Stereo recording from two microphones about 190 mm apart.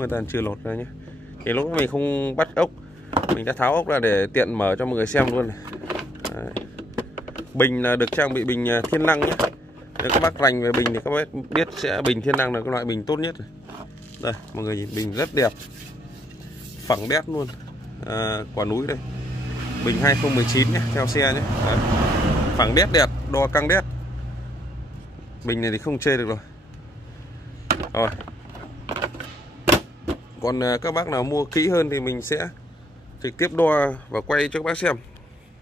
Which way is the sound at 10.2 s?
15° left (ahead or behind).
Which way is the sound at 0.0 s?
10° left (ahead or behind).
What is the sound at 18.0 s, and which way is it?
Speech, 15° left (ahead or behind).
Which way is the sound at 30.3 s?
15° left (ahead or behind).